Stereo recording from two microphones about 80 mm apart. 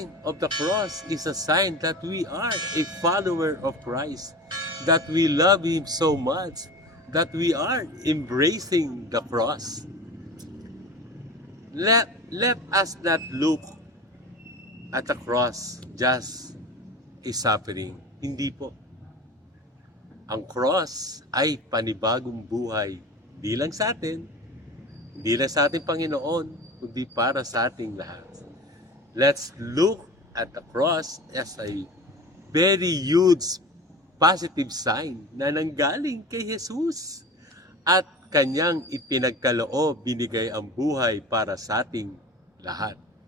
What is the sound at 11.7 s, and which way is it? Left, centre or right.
Speech, right.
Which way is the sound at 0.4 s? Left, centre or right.
Right.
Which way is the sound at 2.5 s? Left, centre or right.
Right.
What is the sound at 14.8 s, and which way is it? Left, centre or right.
Speech, right.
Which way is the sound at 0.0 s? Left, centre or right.
Right.